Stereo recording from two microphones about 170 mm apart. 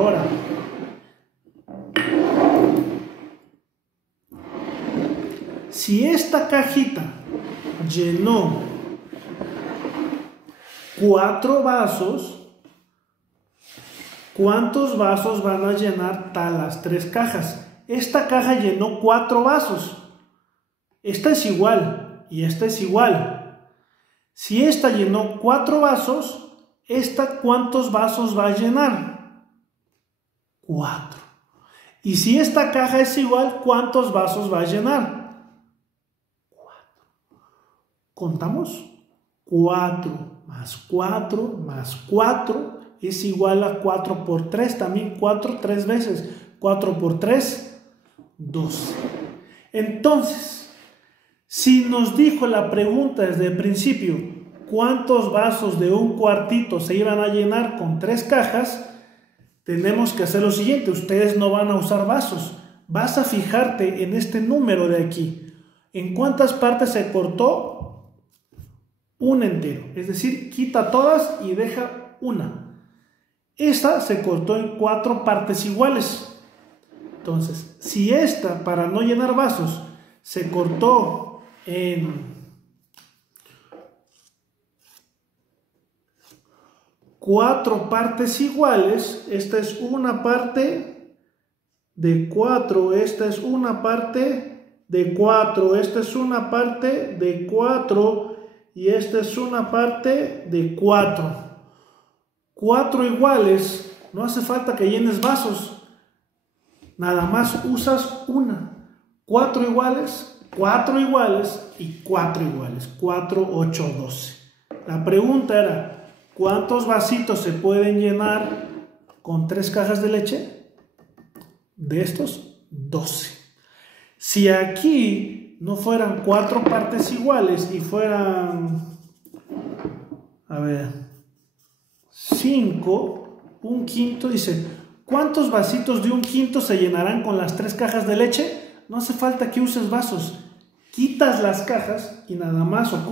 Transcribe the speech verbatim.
Ahora, si esta cajita llenó cuatro vasos, ¿cuántos vasos van a llenar las tres cajas? Esta caja llenó cuatro vasos. Esta es igual y esta es igual. Si esta llenó cuatro vasos, ¿esta cuántos vasos va a llenar? Cuatro. Y si esta caja es igual, ¿cuántos vasos va a llenar? Cuatro. ¿Contamos? Cuatro más cuatro más cuatro es igual a cuatro por tres. También cuatro tres veces. cuatro por tres, doce. Entonces, si nos dijo la pregunta desde el principio, ¿cuántos vasos de un cuartito se iban a llenar con tres cajas? Tenemos que hacer lo siguiente. Ustedes no van a usar vasos. Vas a fijarte en este número de aquí. ¿En cuántas partes se cortó? Un entero. Es decir, quita todas y deja una. Esta se cortó en cuatro partes iguales. Entonces, si esta, para no llenar vasos, se cortó en cuatro partes iguales, esta es una parte de cuatro, esta es una parte de cuatro, esta es una parte de cuatro y esta es una parte de cuatro. Cuatro iguales, no hace falta que llenes vasos, nada más usas una. Cuatro iguales, cuatro iguales y cuatro iguales, cuatro, ocho, doce. La pregunta era, ¿cuántos vasitos se pueden llenar con tres cajas de leche? De estos, doce. Si aquí no fueran cuatro partes iguales y fueran, a ver, cinco, un quinto, dice, ¿cuántos vasitos de un quinto se llenarán con las tres cajas de leche? No hace falta que uses vasos. Quitas las cajas y nada más ocupas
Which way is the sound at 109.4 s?
10° left (ahead or behind).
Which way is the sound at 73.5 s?
15° left (ahead or behind).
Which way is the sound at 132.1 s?
10° left (ahead or behind).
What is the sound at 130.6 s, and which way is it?
Speech, 5° left (ahead or behind).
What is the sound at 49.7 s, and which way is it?
Speech, 15° left (ahead or behind).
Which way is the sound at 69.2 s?
15° left (ahead or behind).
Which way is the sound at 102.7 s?
15° left (ahead or behind).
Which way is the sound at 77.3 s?
10° left (ahead or behind).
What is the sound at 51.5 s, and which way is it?
Speech, 15° left (ahead or behind).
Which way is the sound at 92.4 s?
5° left (ahead or behind).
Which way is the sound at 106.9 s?
15° left (ahead or behind).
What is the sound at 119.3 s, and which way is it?
Speech, 15° left (ahead or behind).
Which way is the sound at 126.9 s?
10° left (ahead or behind).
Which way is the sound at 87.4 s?
10° left (ahead or behind).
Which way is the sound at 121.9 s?
15° left (ahead or behind).